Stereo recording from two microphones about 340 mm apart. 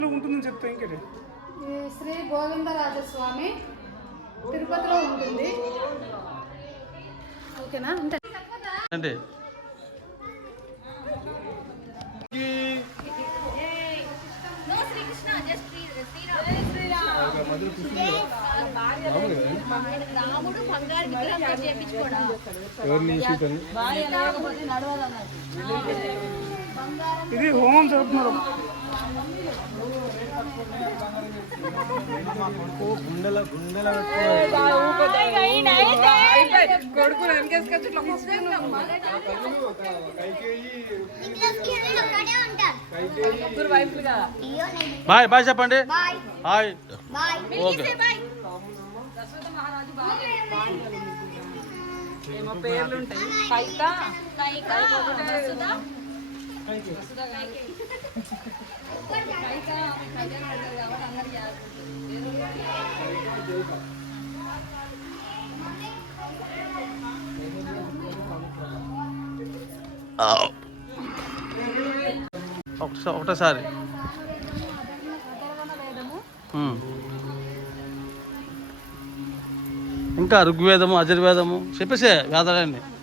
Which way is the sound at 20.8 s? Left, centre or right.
Left.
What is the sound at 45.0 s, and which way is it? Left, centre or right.
A man's voice, centre.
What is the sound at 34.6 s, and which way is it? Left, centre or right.
Speech, centre.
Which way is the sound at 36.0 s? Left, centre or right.
Right.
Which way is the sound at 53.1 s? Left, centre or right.
Centre.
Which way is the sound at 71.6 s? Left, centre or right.
Left.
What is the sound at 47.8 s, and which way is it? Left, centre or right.
A child's voice, right.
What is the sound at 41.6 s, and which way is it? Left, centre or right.
Children playing, right.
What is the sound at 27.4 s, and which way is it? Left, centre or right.
Speech, right.